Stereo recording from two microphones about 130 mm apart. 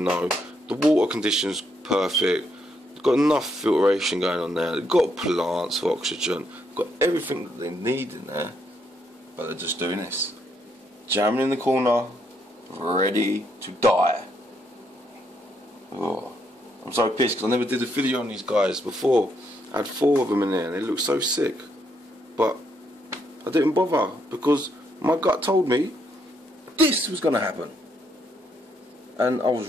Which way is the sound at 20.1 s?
15° right (ahead or behind).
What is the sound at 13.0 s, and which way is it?
Speech, 30° left (ahead or behind).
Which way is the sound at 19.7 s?
30° right (ahead or behind).